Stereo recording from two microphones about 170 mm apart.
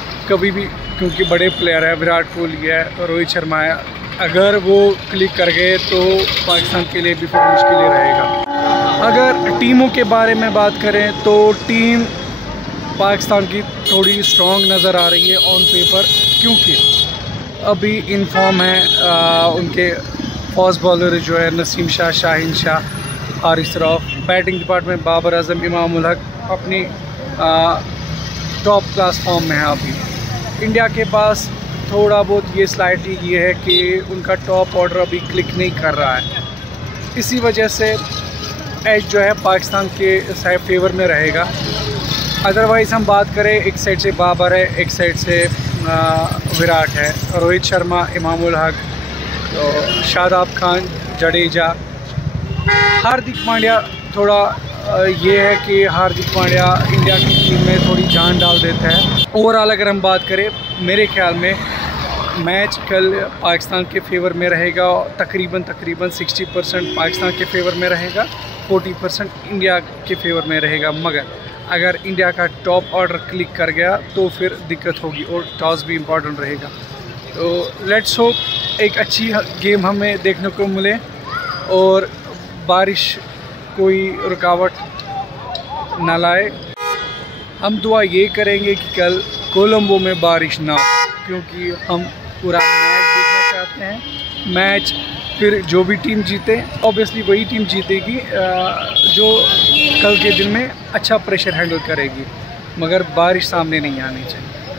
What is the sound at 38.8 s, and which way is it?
Speech, 5° right (ahead or behind).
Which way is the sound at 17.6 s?
5° right (ahead or behind).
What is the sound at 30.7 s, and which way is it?
Speech, 5° right (ahead or behind).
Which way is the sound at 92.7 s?
55° right (ahead or behind).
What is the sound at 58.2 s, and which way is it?
Speech, centre (ahead or behind).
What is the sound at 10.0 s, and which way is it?
Speech, 5° right (ahead or behind).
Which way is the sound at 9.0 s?
10° right (ahead or behind).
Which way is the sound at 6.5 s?
5° right (ahead or behind).